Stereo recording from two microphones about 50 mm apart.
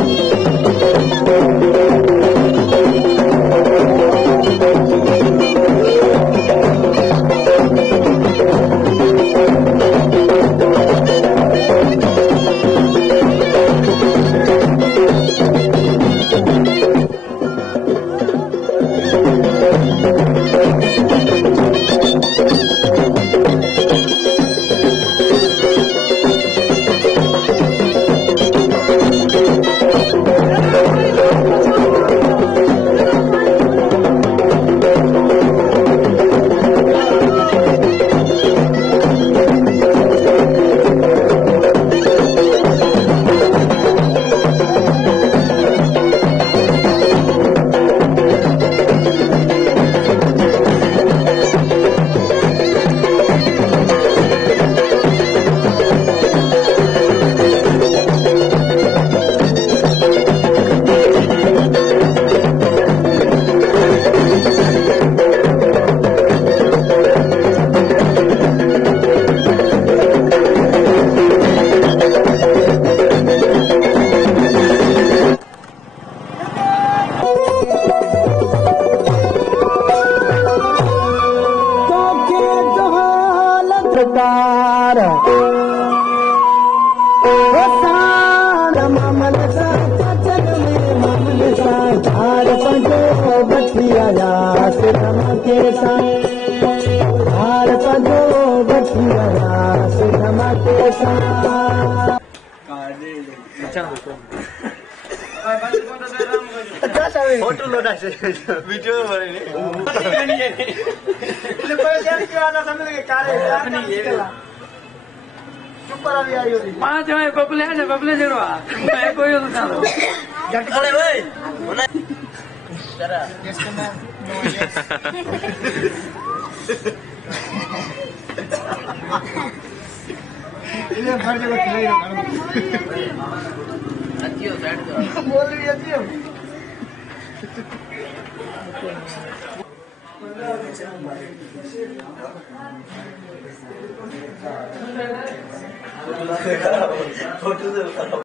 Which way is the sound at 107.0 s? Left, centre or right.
Centre.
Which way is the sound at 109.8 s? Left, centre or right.
Centre.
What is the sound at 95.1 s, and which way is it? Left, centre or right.
Music, centre.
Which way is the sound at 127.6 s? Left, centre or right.
Centre.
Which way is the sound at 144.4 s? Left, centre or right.
Centre.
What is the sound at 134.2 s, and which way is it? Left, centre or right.
Clip-clop, centre.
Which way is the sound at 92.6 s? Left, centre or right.
Centre.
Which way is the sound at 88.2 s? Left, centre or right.
Left.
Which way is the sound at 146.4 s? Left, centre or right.
Centre.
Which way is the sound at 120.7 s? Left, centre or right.
Left.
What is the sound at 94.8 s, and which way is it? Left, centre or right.
Music, centre.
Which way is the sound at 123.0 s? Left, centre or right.
Centre.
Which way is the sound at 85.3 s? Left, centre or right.
Centre.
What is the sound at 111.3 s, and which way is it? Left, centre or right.
Speech, centre.